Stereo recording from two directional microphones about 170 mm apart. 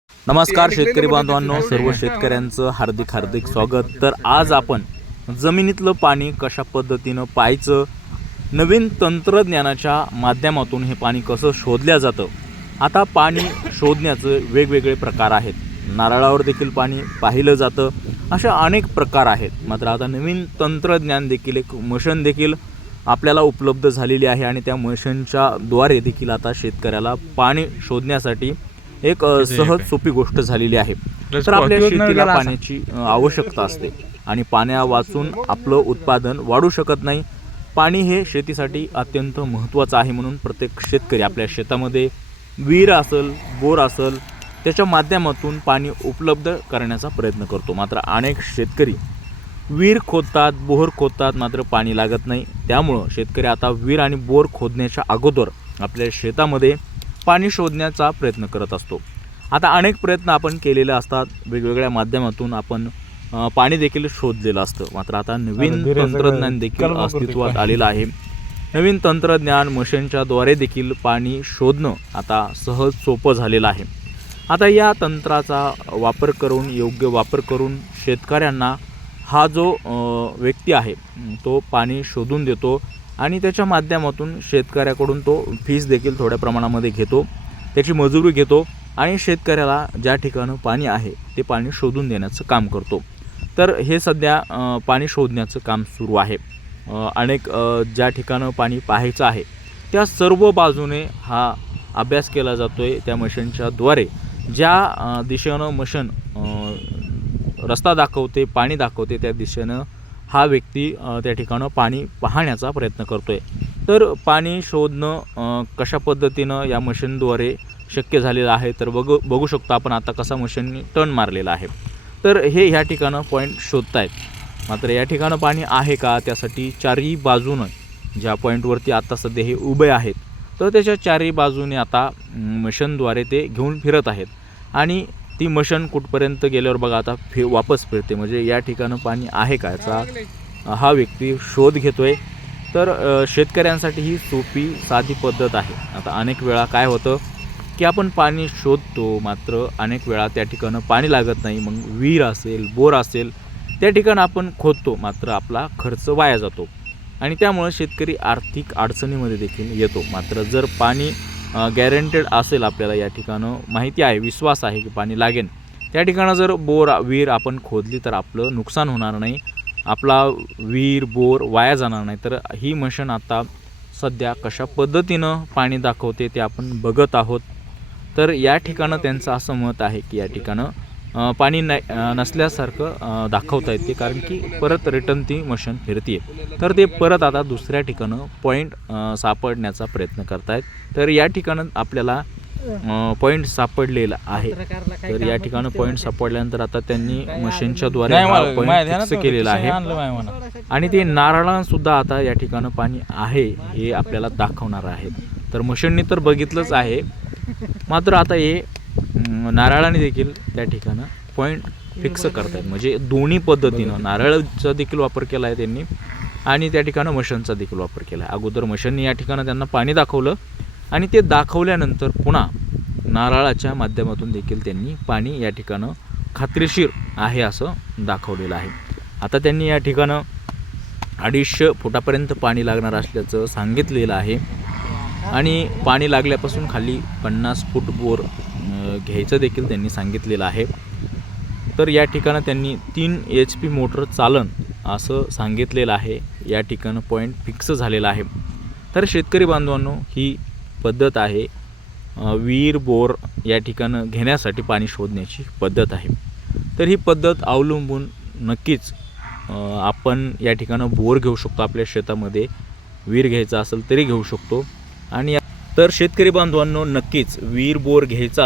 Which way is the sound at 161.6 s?
10° right (ahead or behind).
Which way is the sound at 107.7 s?
10° right (ahead or behind).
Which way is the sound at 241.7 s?
5° right (ahead or behind).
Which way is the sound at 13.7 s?
10° right (ahead or behind).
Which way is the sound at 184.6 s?
5° right (ahead or behind).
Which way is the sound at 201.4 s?
5° right (ahead or behind).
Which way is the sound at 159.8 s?
85° left.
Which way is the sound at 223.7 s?
Centre (ahead or behind).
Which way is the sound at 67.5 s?
15° right (ahead or behind).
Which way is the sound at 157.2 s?
5° right (ahead or behind).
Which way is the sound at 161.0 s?
75° left (ahead or behind).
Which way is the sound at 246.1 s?
10° right (ahead or behind).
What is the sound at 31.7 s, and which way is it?
Speech, 10° right (ahead or behind).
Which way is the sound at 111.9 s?
15° right (ahead or behind).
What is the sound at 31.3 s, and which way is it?
Speech, 5° left (ahead or behind).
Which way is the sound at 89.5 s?
15° right (ahead or behind).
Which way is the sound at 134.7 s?
5° right (ahead or behind).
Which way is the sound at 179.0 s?
5° right (ahead or behind).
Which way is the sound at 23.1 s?
15° right (ahead or behind).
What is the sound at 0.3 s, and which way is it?
Speech, 20° right (ahead or behind).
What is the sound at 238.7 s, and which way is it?
Speech, 5° right (ahead or behind).